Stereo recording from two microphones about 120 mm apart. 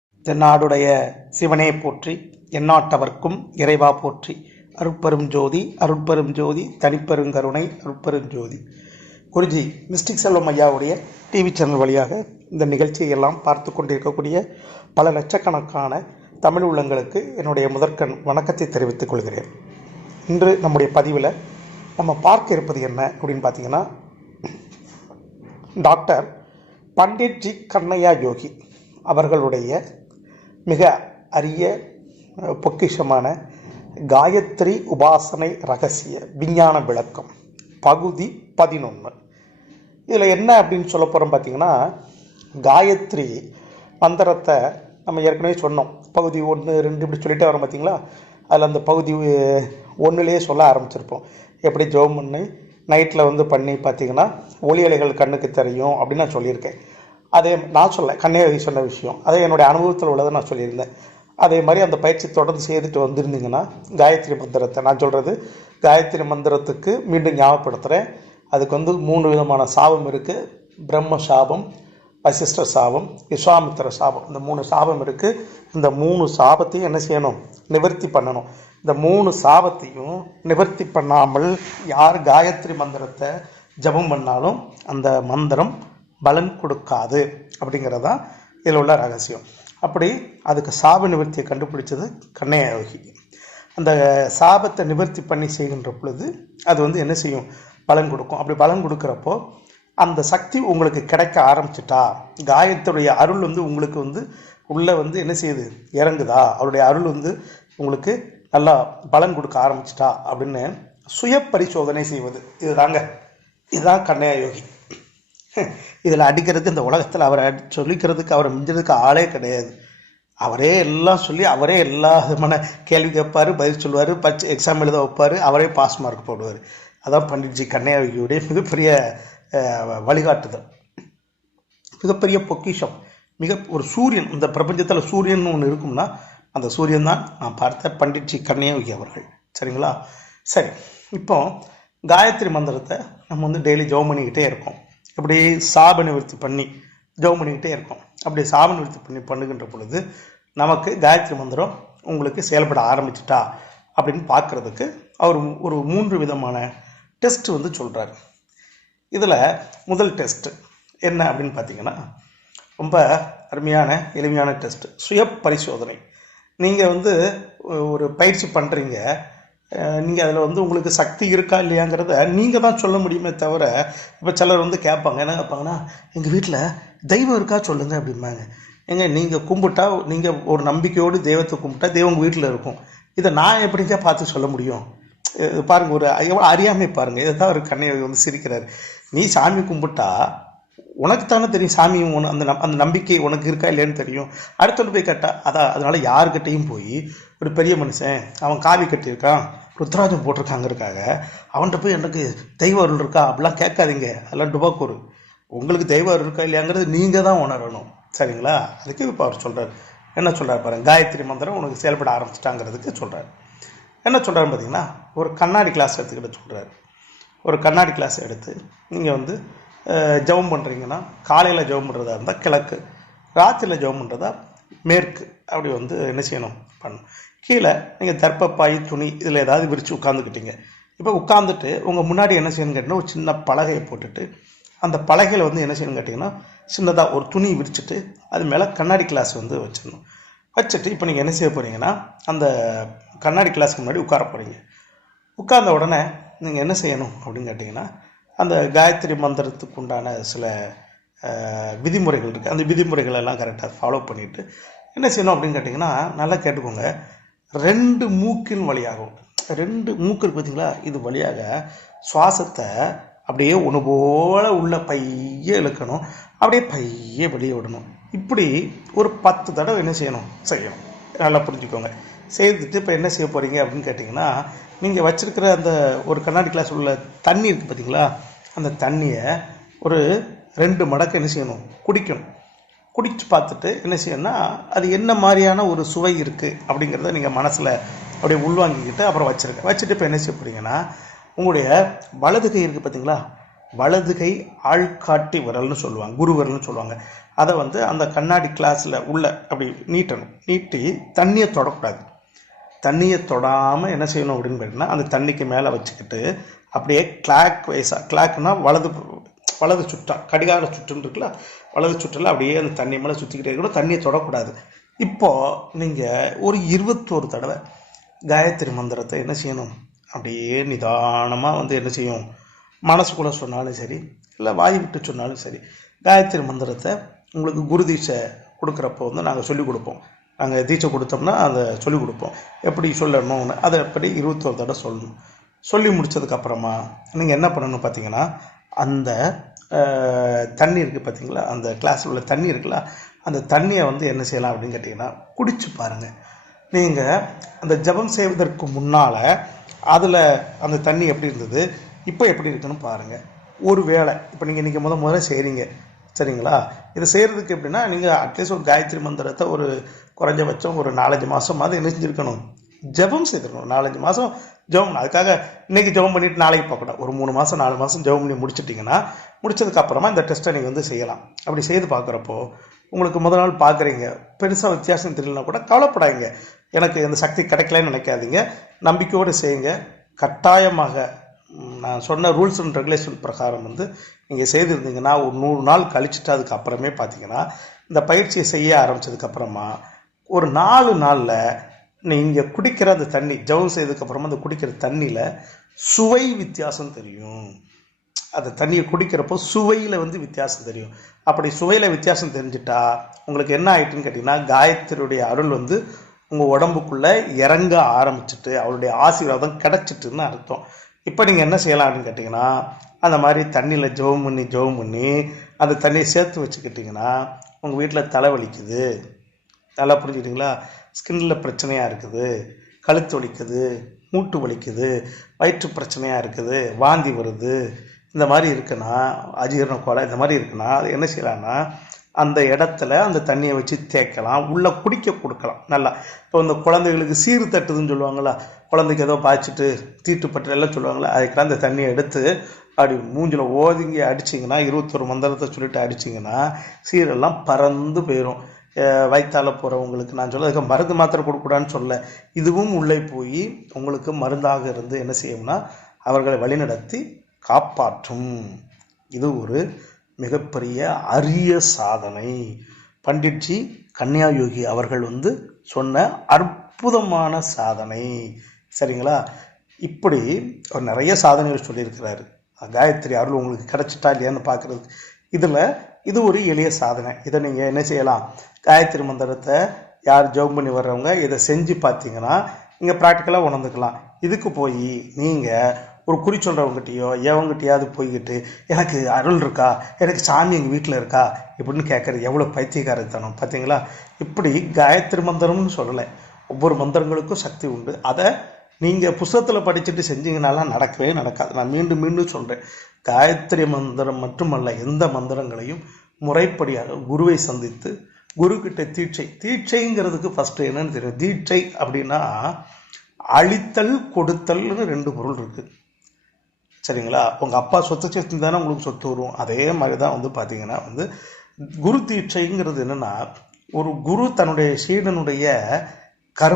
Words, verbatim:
தென்னாடுடைய சிவனே போற்றி, எந்நாட்டவர்க்கும் இறைவா போற்றி. அருட்பெரும் ஜோதி அருட்பெரும் ஜோதி தனிப்பெருங்கருணை அருட்பெருஞ்சோதி. குருஜி மிஸ்டிக் செல்வம் ஐயாவுடைய டிவி சேனல் வழியாக இந்த நிகழ்ச்சியெல்லாம் பார்த்து கொண்டிருக்கக்கூடிய பல லட்சக்கணக்கான தமிழ் உள்ளங்களுக்கு என்னுடைய முதற்கண் வணக்கத்தை தெரிவித்துக் கொள்கிறேன். இன்று நம்முடைய பதிவில் நம்ம பார்க்க இருப்பது என்ன அப்படின்னு பார்த்தீங்கன்னா, டாக்டர் பண்டிட் ஜி கண்ணையா யோகி அவர்களுடைய மிக அரிய பொக்கிஷமான காயத்ரி உபாசனை ரகசிய விஞ்ஞான விளக்கம் பகுதி பதினொன்று. இதில் என்ன அப்படின்னு சொல்ல போகிறோம் பார்த்தீங்கன்னா, காயத்ரி மந்திரத்தை நம்ம ஏற்கனவே சொன்னோம். பகுதி ஒன்று ரெண்டு இப்படி சொல்லிட்டு வரோம் பார்த்தீங்களா. அதில் அந்த பகுதி ஒன்றுலேயே சொல்ல ஆரம்பிச்சிருப்போம். எப்படி ஜோம் பண்ணி நைட்டில் வந்து பண்ணி பார்த்தீங்கன்னா ஒளி அலைகள் கண்ணுக்கு தெரியும் அப்படின்னு நான் சொல்லியிருக்கேன். அதே நான் சொல்ல கண்ணையா சொன்ன விஷயம், அதே என்னுடைய அனுபவத்தில் உள்ளதை நான் சொல்லியிருந்தேன். அதே மாதிரி அந்த பயிற்சி தொடர்ந்து செய்துட்டு வந்திருந்தீங்கன்னா காயத்ரி மந்திரத்தை நான் சொல்கிறது காயத்ரி மந்திரத்துக்கு மீண்டும் ஞாபகப்படுத்துகிறேன். அதுக்கு வந்து மூணு விதமான சாபம் இருக்குது. பிரம்ம சாபம், வசிஷ்ட சாபம், விஸ்வாமித்திர சாபம். இந்த மூணு சாபம் இருக்குது. இந்த மூணு சாபத்தையும் என்ன செய்யணும்? நிவர்த்தி பண்ணணும். இந்த மூணு சாபத்தையும் நிவர்த்தி பண்ணாமல் யார் காயத்ரி மந்திரத்தை ஜபம் பண்ணாலும் அந்த மந்திரம் பலன் கொடுக்காது அப்படிங்கிறதான் இதில் உள்ள ரகசியம். அப்படி அதுக்கு சாப நிவர்த்தியை கண்டுபிடிச்சது கண்ணையா யோகி. அந்த சாபத்தை நிவர்த்தி பண்ணி செய்கின்ற பொழுது அது வந்து என்ன செய்யும்? பலன் கொடுக்கும். அப்படி பலன் கொடுக்குறப்போ அந்த சக்தி உங்களுக்கு கிடைக்க ஆரம்பிச்சிட்டா, காயத்துடைய அருள் வந்து உங்களுக்கு வந்து உள்ளே வந்து என்ன செய்யுது? இறங்குதா? அவருடைய அருள் வந்து உங்களுக்கு நல்லா பலன் கொடுக்க ஆரம்பிச்சிட்டா அப்படின்னு சுய பரிசோதனை செய்வது. இதுதாங்க இதுதான் கண்ணையா யோகி. இதில் அடிக்கிறதுக்கு இந்த உலகத்தில் அவரை சொல்லிக்கிறதுக்கு அவரை மிஞ்சதுக்கு ஆளே கிடையாது. அவரே எல்லாம் சொல்லி அவரே எல்லா விதமான கேள்வி கேட்பார், பதில் சொல்லுவார், பச்சு எக்ஸாம் எழுத வைப்பார், அவரே பாஸ் மார்க் போடுவார். அதான் பண்டிட் ஜி கண்ணையா யோகியுடைய மிகப்பெரிய வழிகாட்டுதல், மிகப்பெரிய பொக்கிஷம், மிக ஒரு சூரியன். இந்த பிரபஞ்சத்தில் சூரியன் ஒன்று இருக்கும்னா அந்த சூரியன் தான் நான் பார்த்த பண்டிட் ஜி கண்ணையா யோகி அவர்கள். சரிங்களா? சரி, இப்போ காயத்ரி மந்திரத்தை நம்ம வந்து டெய்லி ஜெபம் பண்ணிக்கிட்டே இருக்கோம். இப்படி சாப நிவர்த்தி பண்ணி ஜெபம் பண்ணிக்கிட்டே இருக்கோம். அப்படி சாப நிவர்த்தி பண்ணி பண்ணுகின்ற பொழுது நமக்கு காயத்ரி மந்திரம் உங்களுக்கு செயல்பட ஆரம்பிச்சிட்டா அப்படின்னு பார்க்குறதுக்கு அவர் ஒரு மூன்று விதமான டெஸ்ட் வந்து சொல்கிறார். இதில் முதல் டெஸ்ட் என்ன அப்படின்னு பார்த்தீங்கன்னா, ரொம்ப அருமையான எளிமையான டெஸ்ட், சுய பரிசோதனை. நீங்கள் வந்து ஒரு பயிற்சி பண்ணுறீங்க, நீங்கள் அதில் வந்து உங்களுக்கு சக்தி இருக்கா இல்லையாங்கிறத நீங்கள் தான் சொல்ல முடியுமே தவிர, இப்போ சிலர் வந்து கேட்பாங்க, என்ன கேட்பாங்கன்னா, எங்கள் வீட்டில் தெய்வம் இருக்கா சொல்லுங்கள் அப்படிம்பாங்க. ஏங்க, நீங்கள் கும்பிட்டா, நீங்கள் ஒரு நம்பிக்கையோடு தெய்வத்தை கும்பிட்டா தெய்வம் உங்கள் வீட்டில் இருக்கும். இதை நான் எப்படிங்க பார்த்து சொல்ல முடியும்? பாருங்கள், ஒரு எவ்வளோ அறியாமை பாருங்கள். இதை தான் ஒரு கண்ணையா வந்து சிரிக்கிறார். நீ சாமி கும்பிட்டா உனக்கு தானே தெரியும் சாமி அந்த அந்த நம்பிக்கை உனக்கு இருக்கா இல்லையான்னு தெரியும். அடுத்தோடு போய் கேட்டா அதான். அதனால் யாருக்கிட்டையும் போய் ஒரு பெரிய மனுஷன் அவன் காவி கட்டியிருக்கான், ருத்ராஜம் போட்டிருக்காங்கிறக்காக அவன்கிட்ட போய் எனக்கு தெய்வ அருள் இருக்கா அப்படிலாம் கேட்காதீங்க. அதெல்லாம் டுபாக்கூர். உங்களுக்கு தெய்வ அருள் இருக்கா இல்லையாங்கிறது நீங்கள் தான் உணரணும். சரிங்களா? அதுக்கு இப்போ அவர் சொல்கிறார். என்ன சொல்கிறார் பாருங்க, காயத்ரி மந்திரம் உனக்கு செயல்பட ஆரம்பிச்சிட்டாங்கிறதுக்கு சொல்கிறார். என்ன சொல்கிறாருன்னு பார்த்தீங்கன்னா, ஒரு கண்ணாடி கிளாஸ் எடுத்துக்கிட்ட சொல்கிறார். ஒரு கண்ணாடி கிளாஸ் எடுத்து நீங்கள் வந்து ஜெபம் பண்ணுறீங்கன்னா, காலையில் ஜெபம் பண்ணுறதா இருந்தால் கிழக்கு, ராத்திரியில் ஜெபம் பண்ணுறதா மேற்கு, அப்படி வந்து என்ன செய்யணும் பண்ணணும். கீழே நீங்கள் தர்ப்பப்பாய் துணி இதில் ஏதாவது விரித்து உட்காந்துக்கிட்டீங்க. இப்போ உட்காந்துட்டு உங்கள் முன்னாடி என்ன செய்யணும்னு கேட்டிங்கன்னா, ஒரு சின்ன பலகையை போட்டுட்டு அந்த பலகையில் வந்து என்ன செய்யணும்னு கேட்டிங்கன்னா, சின்னதாக ஒரு துணி விரிச்சுட்டு அது மேலே கண்ணாடி கிளாஸ் வந்து வச்சிடணும். வச்சுட்டு இப்போ நீங்கள் என்ன செய்ய போகிறீங்கன்னா, அந்த கண்ணாடி கிளாஸுக்கு முன்னாடி உட்கார போகிறீங்க. உட்கார்ந்த உடனே நீங்கள் என்ன செய்யணும் அப்படின்னு கேட்டிங்கன்னா, அந்த காயத்ரி மந்திரத்துக்கு உண்டான சில விதிமுறைகள் இருக்குது. அந்த விதிமுறைகள் எல்லாம் கரெக்டாக ஃபாலோ பண்ணிவிட்டு என்ன செய்யணும் அப்படின்னு கேட்டிங்கன்னா, நல்லா கேட்டுக்கோங்க, ரெண்டு மூக்கின் வழியாகும். ரெண்டு மூக்கள் பார்த்தீங்களா, இது வழியாக சுவாசத்தை அப்படியே ஒன்று போல் உள்ள பைய இழுக்கணும், அப்படியே பைய வெளியே விடணும். இப்படி ஒரு பத்து தடவை என்ன செய்யணும் செய்யணும். நல்லா புரிஞ்சுக்கோங்க. செய்துட்டு இப்போ என்ன செய்ய போகிறீங்க அப்படின்னு கேட்டிங்கன்னா, நீங்கள் வச்சுருக்கிற அந்த ஒரு கண்ணாடி கிளாஸ் உள்ள தண்ணி இருக்குது பார்த்தீங்களா, அந்த தண்ணியை ஒரு ரெண்டு மடக்கு என்ன செய்யணும் குடிக்கணும். குடிச்சு பார்த்துட்டு என்ன செய்யணும்னா அது என்ன மாதிரியான ஒரு சுவை இருக்குது அப்படிங்கிறத நீங்கள் மனசில் அப்படியே உள்வாங்கிக்கிட்டு அப்புறம் வச்சுருங்க. வச்சுட்டு இப்போ என்ன செய்ய போகிறீங்கன்னா உங்களுடைய வலது கை இருக்குது பார்த்தீங்களா, வலது கை ஆள்காட்டி விரல்னு சொல்லுவாங்க, குரு விரல்னு சொல்லுவாங்க. அதை வந்து அந்த கண்ணாடி கிளாஸில் உள்ள அப்படி நீட்டணும். நீட்டி தண்ணியை தொடக்கூடாது. தண்ணியை தொடாமல் என்ன செய்யணும் அப்படின்னு கேட்டிங்கன்னா அந்த தண்ணிக்கு மேலே வச்சுக்கிட்டு அப்படியே கிளாக் வைஸாக, கிளாக்னால் வலது வலது சுற்றா கடிகார சுற்றுன்னு இருக்குல்ல, வலது சுற்றில் அப்படியே அந்த தண்ணி மேலே சுற்றிக்கிட்டே இருக்கணும். தண்ணியை தொடக்கூடாது. இப்போது நீங்கள் ஒரு இருபத்தோரு தடவை காயத்ரி மந்திரத்தை என்ன செய்யணும், அப்படியே நிதானமாக வந்து என்ன செய்யும், மனசுக்குள்ளே சொன்னாலும் சரி இல்லை வாய் விட்டு சொன்னாலும் சரி, காயத்ரி மந்திரத்தை உங்களுக்கு குரு தீட்சை கொடுக்குறப்போ வந்து நாங்கள் சொல்லிக் கொடுப்போம். நாங்கள் தீட்சை கொடுத்தோம்னா அதை சொல்லிக் கொடுப்போம் எப்படி சொல்லணும்னு. அதை எப்படி இருபத்தோரு தடவை சொல்லணும். சொல்லி முடித்ததுக்கப்புறமா நீங்கள் என்ன பண்ணணும் பார்த்தீங்கன்னா அந்த தண்ணி இருக்குது பார்த்தீங்களா, அந்த கிளாஸில் உள்ள தண்ணி இருக்குல்ல, அந்த தண்ணியை வந்து என்ன செய்யலாம் அப்படின்னு கேட்டிங்கன்னா குடிச்சு பாருங்கள். நீங்கள் அந்த ஜபம் செய்வதற்கு முன்னால் அதில் அந்த தண்ணி எப்படி இருந்தது, இப்போ எப்படி இருக்குன்னு பாருங்கள். ஒரு வேளை இப்போ நீங்கள் இன்றைக்கி முத முதல்ல செய்கிறீங்க சரிங்களா, இதை செய்கிறதுக்கு எப்படின்னா நீங்கள் அட்லீஸ்ட் ஒரு காயத்ரி மந்திரத்தை ஒரு குறைஞ்சபட்சம் ஒரு நாலஞ்சு மாதம் அது என்ன செஞ்சுருக்கணும், ஜபம் செய்திருக்கணும். நாலஞ்சு மாதம் ஜபம். அதுக்காக இன்றைக்கி ஜபம் பண்ணிவிட்டு நாளைக்கு பார்க்கக்கூடாது. ஒரு மூணு மாதம் நாலு மாதம் ஜபம் பண்ணி முடிச்சிட்டிங்கன்னா முடிச்சதுக்கப்புறமா இந்த டெஸ்ட்டை நீங்கள் வந்து செய்யலாம். அப்படி செய்து பார்க்குறப்போ உங்களுக்கு முதல் நாள் பார்க்குறீங்க, பெருசாக வித்தியாசம் தெரியலனா கூட கவலைப்படாதீங்க. எனக்கு இந்த சக்தி கிடைக்கலன்னு நினைக்காதீங்க, நம்பிக்கையோடு செய்யுங்க. கட்டாயமாக நான் சொன்ன ரூல்ஸ் அண்ட் ரெகுலேஷன் பிரகாரம் வந்து நீங்கள் செய்திருந்தீங்கன்னா ஒரு நூறு நாள் கழிச்சுட்டு அதுக்கப்புறமே பார்த்தீங்கன்னா இந்த பயிற்சியை செய்ய ஆரம்பித்ததுக்கப்புறமா ஒரு நாலு நாளில் நீங்கள் குடிக்கிற அந்த தண்ணி, ஜவம் செய்ததுக்கப்புறமா அந்த குடிக்கிற தண்ணியில் சுவை வித்தியாசம் தெரியும். அந்த தண்ணியை குடிக்கிறப்போ சுவையில் வந்து வித்தியாசம் தெரியும். அப்படி சுவையில் வித்தியாசம் தெரிஞ்சிட்டா உங்களுக்கு என்ன ஆகிட்டுன்னு கேட்டிங்கன்னா காயத்ரியுடைய அருள் வந்து உங்கள் உடம்புக்குள்ளே இறங்க ஆரம்பிச்சுட்டு அவருடைய ஆசீர்வாதம் கிடச்சிட்டுன்னு அர்த்தம். இப்போ நீங்கள் என்ன செய்யலாம் அப்படின்னு கேட்டிங்கன்னா அந்த மாதிரி தண்ணியில் ஜெபம் பண்ணி ஜெபம் பண்ணி அந்த தண்ணியை சேர்த்து வச்சுக்கிட்டிங்கன்னா உங்கள் வீட்டில் தலைவலிக்குது, நல்லா புரிஞ்சுக்கிட்டிங்களா, ஸ்கின்னில் பிரச்சனையாக இருக்குது, கழுத்து வலிக்குது, மூட்டு வலிக்குது, வயிற்று பிரச்சனையாக இருக்குது, வாந்தி வருது, இந்த மாதிரி இருக்குன்னா அஜீரண கோலை இந்த மாதிரி இருக்குன்னா அது என்ன செய்யலாம்னா அந்த இடத்துல அந்த தண்ணியை வச்சு தேய்க்கலாம், உள்ளே குடிக்க கொடுக்கலாம் நல்லா. இப்போ இந்த குழந்தைகளுக்கு சீறு தட்டுதுன்னு சொல்லுவாங்களா, குழந்தைக்கு ஏதோ பாய்ச்சிட்டு தீட்டுப்பட்டு எல்லாம் சொல்லுவாங்களா, அதுக்கெல்லாம் அந்த தண்ணியை எடுத்து அப்படி மூஞ்சில் ஓதுங்கி அடிச்சிங்கன்னா இருபத்தொரு மந்திரத்தை சொல்லிட்டு அடிச்சிங்கன்னா சீரெல்லாம் பறந்து போயிடும். வயிற்றால போகிறவங்களுக்கு நான் சொல்ல அதுக்கு மருந்து மாத்திரை கொடுக்கூடான்னு சொல்ல, இதுவும் உள்ளே போய் உங்களுக்கு மருந்தாக இருந்து என்ன செய்யும்னா அவர்களை வழிநடத்தி காப்பாற்றும். இது ஒரு மிகப்பெரிய அரிய சாதனை. பண்டிட்ஜி கன்னியாயோகி அவர்கள் வந்து சொன்ன அற்புதமான சாதனை சரிங்களா. இப்படி அவர் நிறைய சாதனைகள் சொல்லியிருக்கிறாரு. காயத்ரி அருள் உங்களுக்கு கிடச்சிட்டா இல்லையான்னு பார்க்குறது இதில் இது ஒரு எளிய சாதனை. இதை நீங்கள் என்ன செய்யலாம், காயத்ரி மந்திரத்தை யார் ஜெபம் பண்ணி வர்றவங்க இதை செஞ்சு பார்த்தீங்கன்னா நீங்கள் ப்ராக்டிக்கலாக உணர்ந்துக்கலாம். இதுக்கு போய் நீங்கள் ஒரு குறி சொல்கிறவங்ககிட்டையோ எவங்ககிட்டையாவது போய்கிட்டு எனக்கு அருள் இருக்கா, எனக்கு சாமி எங்கள் வீட்டில் இருக்கா இப்படின்னு கேட்குறது எவ்வளோ பைத்தியக்காரத்தனம் பார்த்தீங்களா. இப்படி காயத்ரி மந்திரம்னு சொல்லலை, ஒவ்வொரு மந்திரங்களுக்கும் சக்தி உண்டு. அதை நீங்கள் புஸ்தகத்தில் படிச்சுட்டு செஞ்சீங்கனாலாம் நடக்கவே நடக்காது. நான் மீண்டும் மீண்டும் சொல்கிறேன், காயத்ரி மந்திரம் மட்டுமல்ல எந்த மந்திரங்களையும் முறைப்படியாக குருவை சந்தித்து குருக்கிட்ட தீட்சை, தீட்சைங்கிறதுக்கு ஃபஸ்ட்டு என்னன்னு தெரியும். தீட்சை அப்படின்னா அழித்தல் கொடுத்தல்னு ரெண்டு பொருள் இருக்குது சரிங்களா. உங்கள் அப்பா சொத்து சேர்த்து தானே உங்களுக்கு சொத்து வரும். அதே மாதிரி தான் வந்து பார்த்தீங்கன்னா வந்து குரு தீட்சைங்கிறது என்னென்னா ஒரு குரு தன்னுடைய சீடனுடைய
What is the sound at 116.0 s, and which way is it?
A man's voice, 35° left (ahead or behind).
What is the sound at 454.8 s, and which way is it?
Speech, 30° left (ahead or behind).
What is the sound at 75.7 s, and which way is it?
A man's voice, 35° right (ahead or behind).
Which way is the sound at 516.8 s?
30° left (ahead or behind).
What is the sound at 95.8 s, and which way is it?
A man's voice, 30° left (ahead or behind).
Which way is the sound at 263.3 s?
35° left (ahead or behind).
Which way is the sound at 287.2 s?
30° left (ahead or behind).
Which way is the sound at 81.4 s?
25° left (ahead or behind).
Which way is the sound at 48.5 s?
30° right (ahead or behind).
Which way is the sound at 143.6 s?
25° left (ahead or behind).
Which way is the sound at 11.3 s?
5° left (ahead or behind).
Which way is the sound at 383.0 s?
30° left (ahead or behind).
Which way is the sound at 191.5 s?
30° left (ahead or behind).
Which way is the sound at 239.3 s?
30° left (ahead or behind).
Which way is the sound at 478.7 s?
25° left (ahead or behind).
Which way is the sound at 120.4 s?
30° left (ahead or behind).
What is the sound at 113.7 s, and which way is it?
Speech, 35° left (ahead or behind).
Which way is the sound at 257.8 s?
25° left (ahead or behind).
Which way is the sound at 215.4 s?
25° left (ahead or behind).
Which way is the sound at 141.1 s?
25° left (ahead or behind).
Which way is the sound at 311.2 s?
45° left (ahead or behind).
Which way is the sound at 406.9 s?
30° left (ahead or behind).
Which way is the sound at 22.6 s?
30° right (ahead or behind).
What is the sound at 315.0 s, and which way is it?
Speech, 30° left (ahead or behind).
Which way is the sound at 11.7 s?
15° right (ahead or behind).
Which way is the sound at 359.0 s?
35° left (ahead or behind).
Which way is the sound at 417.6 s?
25° left (ahead or behind).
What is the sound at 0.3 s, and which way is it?
A man's voice, 15° left (ahead or behind).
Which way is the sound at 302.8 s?
25° left (ahead or behind).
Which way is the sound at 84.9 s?
25° left (ahead or behind).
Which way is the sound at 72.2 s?
35° right (ahead or behind).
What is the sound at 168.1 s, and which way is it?
A man's voice, 30° left (ahead or behind).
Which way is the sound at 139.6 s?
25° left (ahead or behind).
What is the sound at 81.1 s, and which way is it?
A man's voice, 10° left (ahead or behind).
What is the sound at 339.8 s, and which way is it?
Speech, 15° left (ahead or behind).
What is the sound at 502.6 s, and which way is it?
A man's voice, 30° left (ahead or behind).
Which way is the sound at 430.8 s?
30° left (ahead or behind).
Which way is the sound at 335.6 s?
25° left (ahead or behind).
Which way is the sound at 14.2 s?
40° right (ahead or behind).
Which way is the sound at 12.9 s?
25° right (ahead or behind).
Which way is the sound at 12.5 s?
40° right (ahead or behind).